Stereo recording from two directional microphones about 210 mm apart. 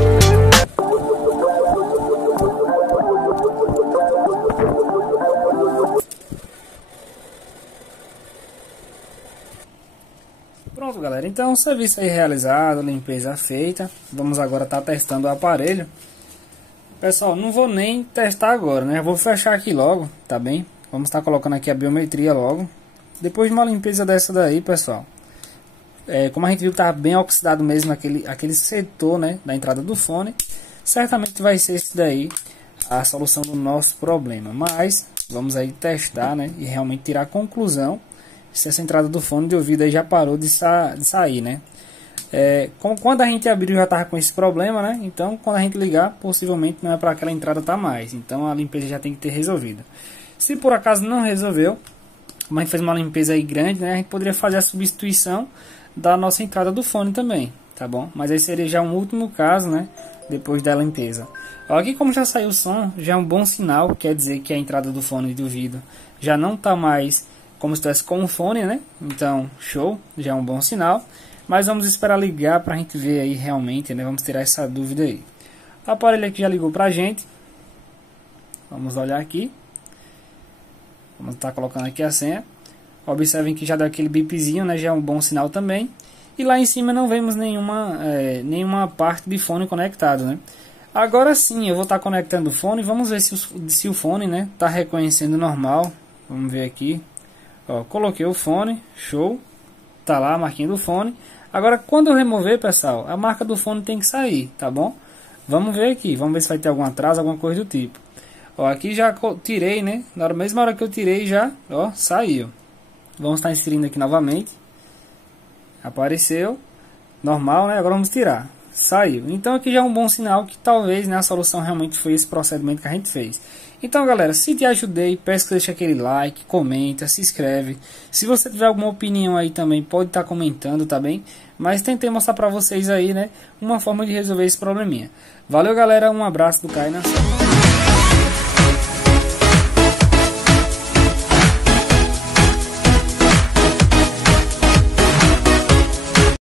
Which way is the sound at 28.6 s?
15° left (ahead or behind).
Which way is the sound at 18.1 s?
10° left (ahead or behind).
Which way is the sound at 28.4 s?
35° left (ahead or behind).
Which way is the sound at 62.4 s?
35° right (ahead or behind).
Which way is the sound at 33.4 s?
10° left (ahead or behind).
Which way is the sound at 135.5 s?
Centre (ahead or behind).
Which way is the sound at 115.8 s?
5° left (ahead or behind).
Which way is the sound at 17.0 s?
40° left (ahead or behind).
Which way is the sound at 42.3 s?
20° left (ahead or behind).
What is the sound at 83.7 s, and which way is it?
Speech, centre (ahead or behind).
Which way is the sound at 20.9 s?
15° left (ahead or behind).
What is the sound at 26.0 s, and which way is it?
Speech, 15° left (ahead or behind).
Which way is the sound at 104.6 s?
5° left (ahead or behind).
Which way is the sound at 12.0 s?
20° left (ahead or behind).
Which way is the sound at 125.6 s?
Centre (ahead or behind).